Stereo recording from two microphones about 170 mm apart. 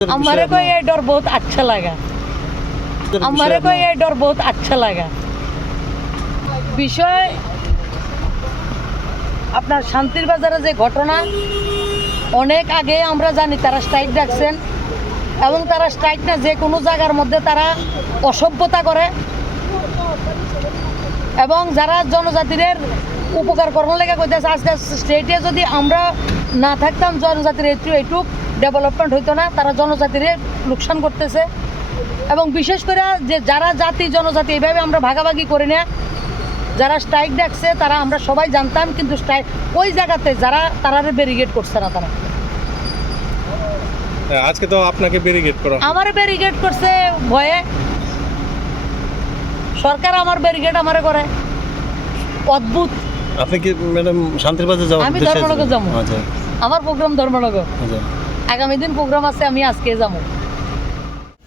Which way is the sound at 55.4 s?
10° right (ahead or behind).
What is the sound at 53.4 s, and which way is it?
Speech, centre (ahead or behind).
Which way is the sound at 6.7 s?
40° right (ahead or behind).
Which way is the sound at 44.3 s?
45° right (ahead or behind).